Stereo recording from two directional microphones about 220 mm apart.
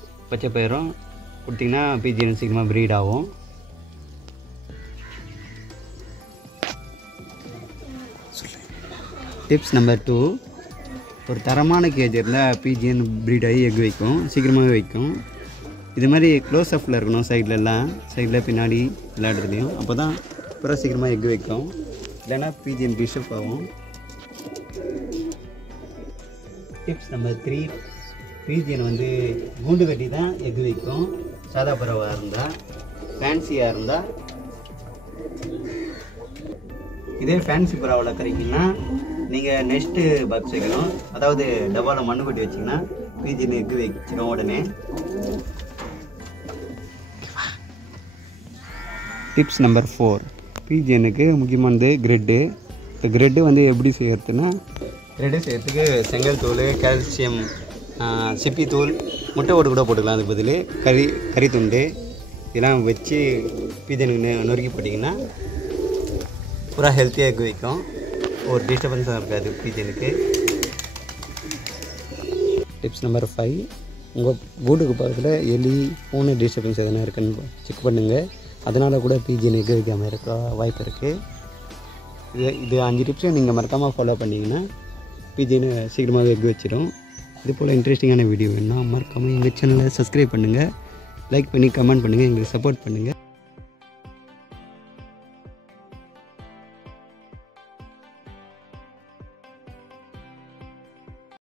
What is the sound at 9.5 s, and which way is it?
A man's voice, 45° left (ahead or behind).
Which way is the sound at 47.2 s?
20° right (ahead or behind).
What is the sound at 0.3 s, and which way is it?
Speech, 35° right (ahead or behind).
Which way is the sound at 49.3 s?
30° right (ahead or behind).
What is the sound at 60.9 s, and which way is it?
Speech, 30° right (ahead or behind).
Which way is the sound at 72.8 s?
25° left (ahead or behind).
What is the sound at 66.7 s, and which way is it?
Speech, 20° right (ahead or behind).